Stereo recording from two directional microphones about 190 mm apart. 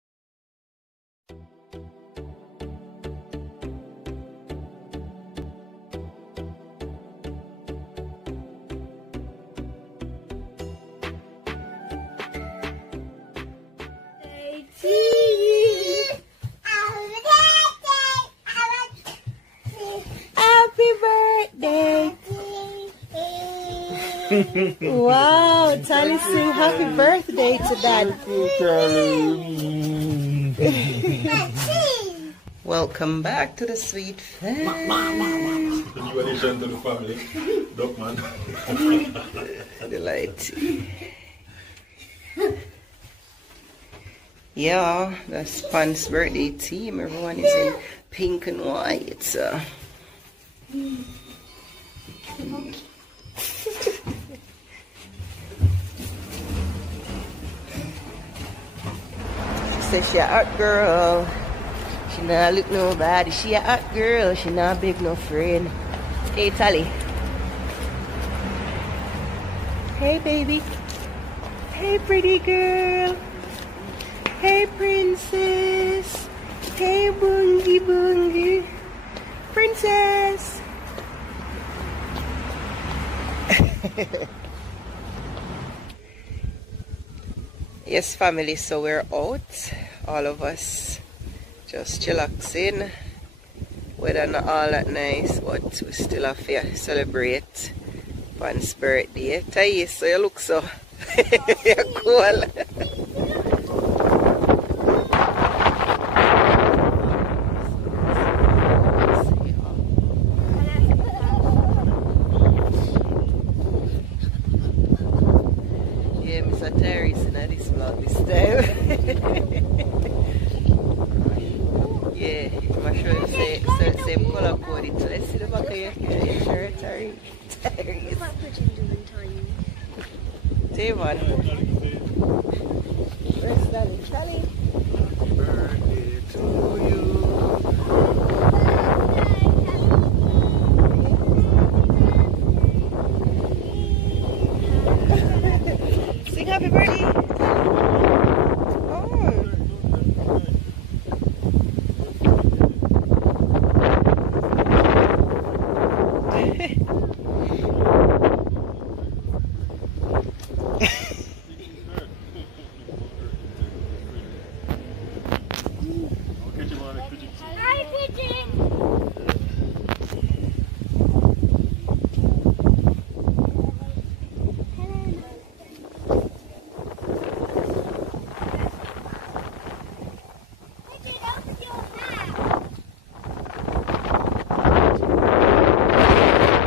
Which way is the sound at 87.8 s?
Centre (ahead or behind).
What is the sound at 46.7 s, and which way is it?
Speech, centre (ahead or behind).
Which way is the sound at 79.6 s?
15° right (ahead or behind).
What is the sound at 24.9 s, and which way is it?
Speech, 25° left (ahead or behind).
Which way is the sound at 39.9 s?
Centre (ahead or behind).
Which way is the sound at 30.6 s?
20° left (ahead or behind).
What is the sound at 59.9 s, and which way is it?
Speech, 15° right (ahead or behind).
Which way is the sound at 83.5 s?
15° right (ahead or behind).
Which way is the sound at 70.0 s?
15° right (ahead or behind).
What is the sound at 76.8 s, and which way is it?
Music, 15° right (ahead or behind).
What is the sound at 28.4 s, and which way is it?
Speech, centre (ahead or behind).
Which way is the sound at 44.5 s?
Centre (ahead or behind).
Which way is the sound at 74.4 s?
15° right (ahead or behind).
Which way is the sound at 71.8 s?
15° right (ahead or behind).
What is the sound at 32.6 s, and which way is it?
Speech, 5° right (ahead or behind).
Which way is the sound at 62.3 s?
5° right (ahead or behind).